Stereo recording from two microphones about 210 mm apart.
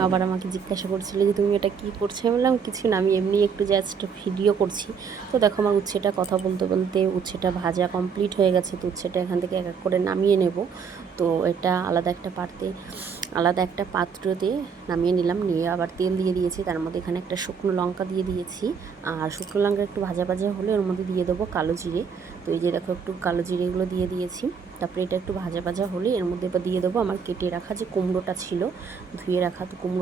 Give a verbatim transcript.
আবার আমাকে জিজ্ঞাসা করছিল যে তুমি এটা কী করছো। আমি বললাম কিছু না, আমি এমনি একটু জাস্ট ভিডিও করছি। তো দেখো আমার উচ্ছেটা কথা বলতে বলতে উচ্ছেটা ভাজা কমপ্লিট হয়ে গেছে। তো উচ্ছেটা এখান থেকে এক এক করে নামিয়ে নেব। তো এটা আলাদা একটা পাত্রে আলাদা একটা পাত্রতে নামিয়ে নিলাম, নিয়ে আবার তেল দিয়ে দিয়েছি। তার মধ্যে এখানে একটা শুকনো লঙ্কা দিয়ে দিয়েছি, আর শুকনো লঙ্কা একটু ভাজা ভাজা হলে ওর মধ্যে দিয়ে দেবো কালো জিরে। তো এই যে দেখো একটু কালো জিরেগুলো দিয়ে দিয়েছি। তারপরে এটা একটু ভাজা ভাজা হলে এর মধ্যে এবার দিয়ে দেবো আমার কেটে রাখা যে কুমড়োটা ছিল, ধুয়ে রাখা। তো কুমড়ো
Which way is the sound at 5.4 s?
15° right (ahead or behind).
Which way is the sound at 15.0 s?
20° right (ahead or behind).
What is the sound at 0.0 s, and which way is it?
Speech, 20° right (ahead or behind).